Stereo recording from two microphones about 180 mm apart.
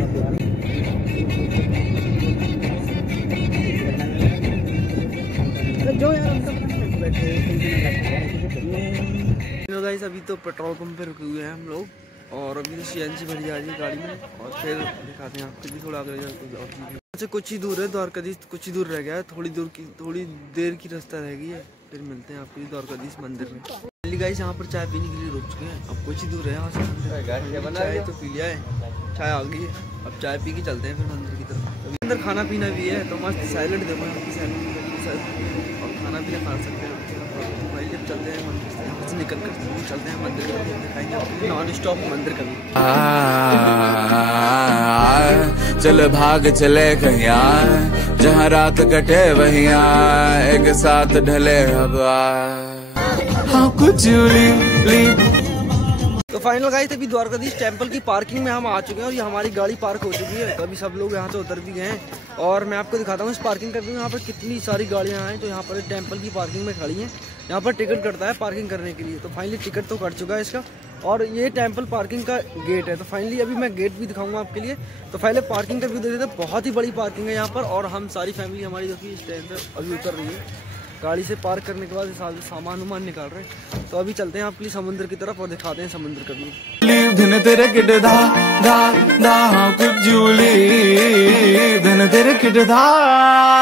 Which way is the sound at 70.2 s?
5° right (ahead or behind).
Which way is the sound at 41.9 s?
Centre (ahead or behind).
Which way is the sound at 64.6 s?
5° right (ahead or behind).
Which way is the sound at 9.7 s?
5° left (ahead or behind).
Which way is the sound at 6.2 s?
60° left (ahead or behind).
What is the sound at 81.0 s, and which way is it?
Speech, 10° right (ahead or behind).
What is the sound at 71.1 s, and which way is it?
Speech, 10° right (ahead or behind).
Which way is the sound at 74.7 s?
5° right (ahead or behind).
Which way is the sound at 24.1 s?
5° left (ahead or behind).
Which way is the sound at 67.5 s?
5° right (ahead or behind).